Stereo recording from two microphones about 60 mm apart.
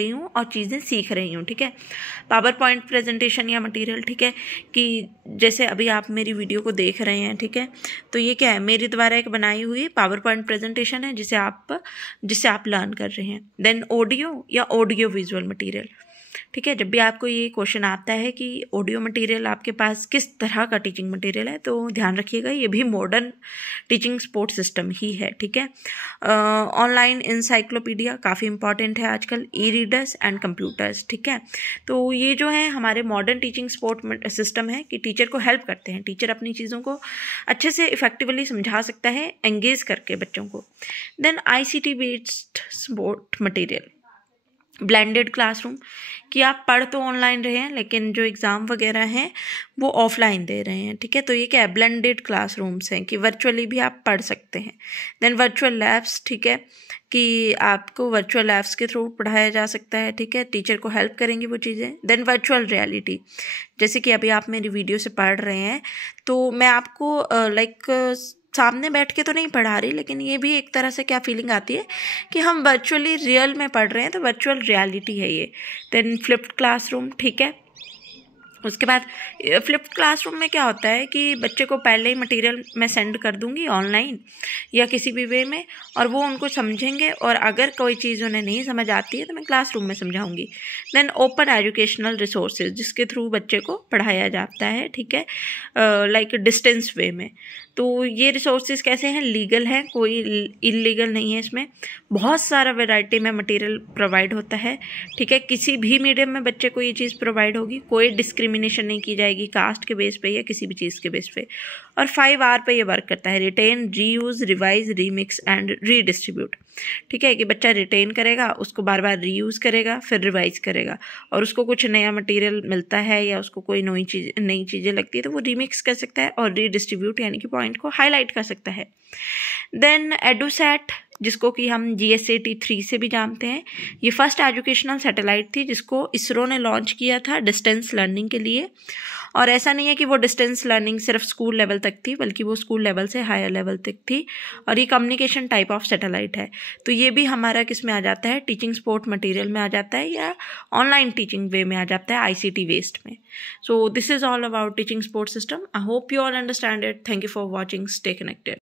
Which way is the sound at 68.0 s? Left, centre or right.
Left.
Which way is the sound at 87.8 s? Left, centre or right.
Left.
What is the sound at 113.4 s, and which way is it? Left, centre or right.
Speech, left.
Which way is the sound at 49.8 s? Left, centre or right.
Left.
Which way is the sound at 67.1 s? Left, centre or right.
Left.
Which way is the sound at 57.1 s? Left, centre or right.
Left.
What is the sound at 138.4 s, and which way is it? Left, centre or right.
Speech, left.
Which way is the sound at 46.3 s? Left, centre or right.
Left.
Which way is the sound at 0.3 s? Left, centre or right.
Left.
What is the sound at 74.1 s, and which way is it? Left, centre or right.
A woman's voice, left.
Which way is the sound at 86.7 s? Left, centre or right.
Left.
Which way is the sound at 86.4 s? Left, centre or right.
Left.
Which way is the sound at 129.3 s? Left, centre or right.
Left.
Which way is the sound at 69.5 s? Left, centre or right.
Left.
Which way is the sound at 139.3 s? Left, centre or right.
Left.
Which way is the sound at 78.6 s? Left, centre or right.
Left.